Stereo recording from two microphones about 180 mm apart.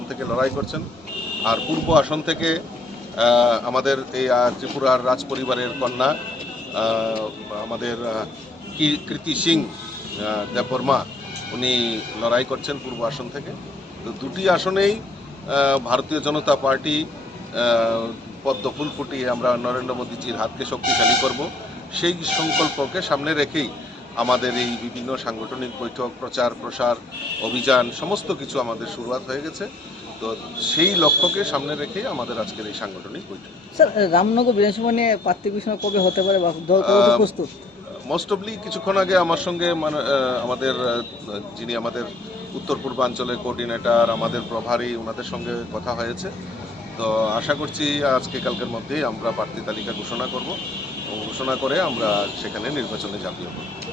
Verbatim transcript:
থেকে লড়াই করছেন। আর পূর্ব আসন থেকে আমাদের এই ত্রিপুরার রাজ পরিবারের কন্যা আমাদের কৃতি সিং দেববর্মা উনি লড়াই করছেন পূর্ব আসন থেকে। তো দুটি আসনেই ভারতীয় জনতা পার্টি পদ্ম ফুল ফুটিয়ে আমরা নরেন্দ্র মোদীজির হাতকে শক্তিশালী করব, সেই সংকল্পকে সামনে রেখেই আমাদের এই বিভিন্ন সাংগঠনিক বৈঠক, প্রচার প্রসার অভিযান সমস্ত কিছু আমাদের শুরুয়াত হয়ে গেছে। তো সেই লক্ষ্যকে সামনে রেখেই আমাদের আজকের এই সাংগঠনিক বৈঠক। স্যার, রামনগর বিধানসভা নিয়ে প্রার্থী ঘোষণা কবে হতে পারে বা প্রস্তুত? মোস্ট অফলি কিছুক্ষণ আগে আমার সঙ্গে মানে আমাদের যিনি আমাদের উত্তর পূর্বাঞ্চলের কোঅর্ডিনেটর, আমাদের প্রভারী, ওনাদের সঙ্গে কথা হয়েছে। তো আশা করছি আজকে কালকের মধ্যেই আমরা প্রার্থী তালিকা ঘোষণা করব এবং ঘোষণা করে আমরা সেখানে নির্বাচনে ঝাঁপিয়ে পড়ব।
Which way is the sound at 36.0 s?
50° left (ahead or behind).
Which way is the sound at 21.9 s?
5° right (ahead or behind).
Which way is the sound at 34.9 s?
50° left (ahead or behind).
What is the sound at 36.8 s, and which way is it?
A man's voice, centre (ahead or behind).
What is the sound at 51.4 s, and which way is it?
A man's voice, 5° right (ahead or behind).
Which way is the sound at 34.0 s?
30° left (ahead or behind).